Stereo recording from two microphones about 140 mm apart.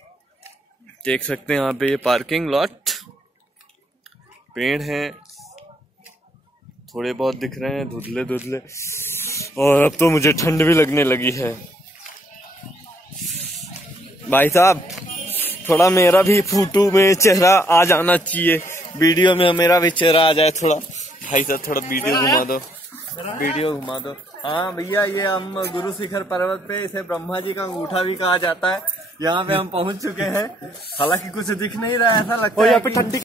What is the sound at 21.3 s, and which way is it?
Speech, 75° left (ahead or behind).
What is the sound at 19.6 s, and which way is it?
Speech, 25° left (ahead or behind).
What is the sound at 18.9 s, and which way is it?
A man's voice, 30° left (ahead or behind).